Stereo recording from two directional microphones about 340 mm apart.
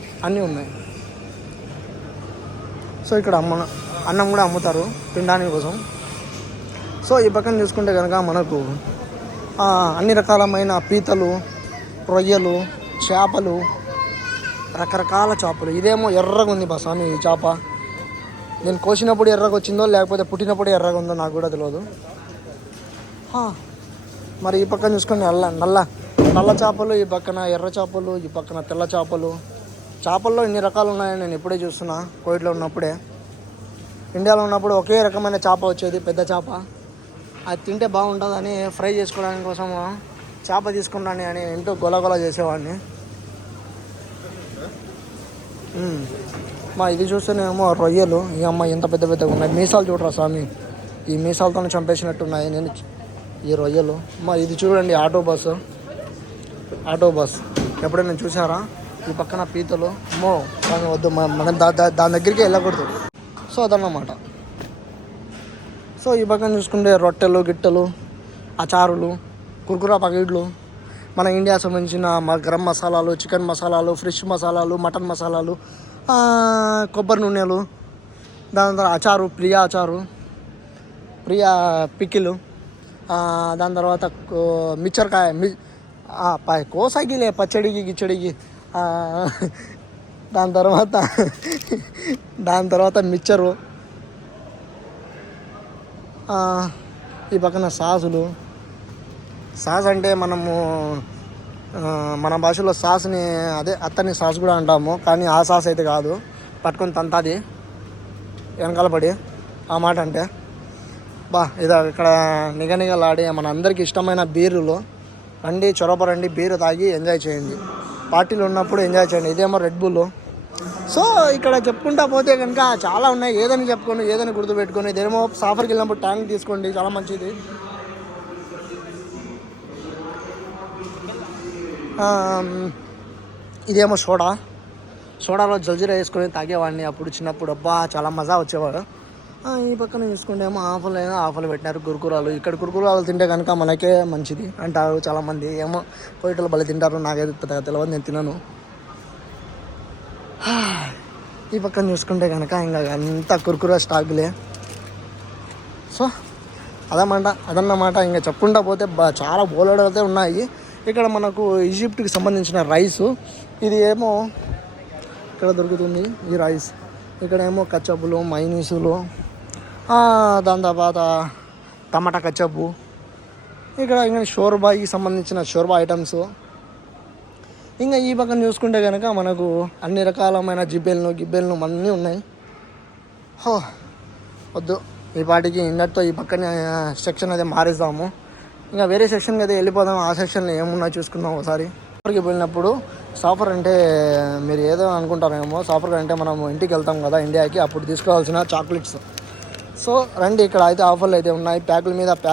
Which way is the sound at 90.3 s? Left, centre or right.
Centre.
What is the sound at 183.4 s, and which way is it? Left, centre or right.
Speech, centre.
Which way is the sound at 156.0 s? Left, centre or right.
Centre.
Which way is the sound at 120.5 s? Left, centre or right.
Centre.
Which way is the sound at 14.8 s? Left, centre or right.
Centre.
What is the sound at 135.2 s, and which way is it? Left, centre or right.
Speech, centre.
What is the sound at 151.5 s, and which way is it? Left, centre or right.
Speech, centre.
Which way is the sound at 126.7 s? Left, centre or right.
Centre.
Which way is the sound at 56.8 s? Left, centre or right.
Centre.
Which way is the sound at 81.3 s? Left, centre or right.
Centre.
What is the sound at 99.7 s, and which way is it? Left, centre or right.
A woman's voice, centre.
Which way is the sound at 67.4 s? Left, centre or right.
Centre.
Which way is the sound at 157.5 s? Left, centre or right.
Centre.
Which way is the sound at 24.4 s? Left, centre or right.
Centre.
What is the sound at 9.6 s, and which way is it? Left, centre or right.
Speech, centre.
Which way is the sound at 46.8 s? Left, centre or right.
Centre.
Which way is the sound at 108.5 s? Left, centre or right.
Centre.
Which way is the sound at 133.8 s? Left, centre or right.
Centre.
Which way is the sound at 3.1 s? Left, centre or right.
Centre.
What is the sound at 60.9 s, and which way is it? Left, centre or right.
A man's voice, centre.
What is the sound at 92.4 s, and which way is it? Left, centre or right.
A woman's voice, centre.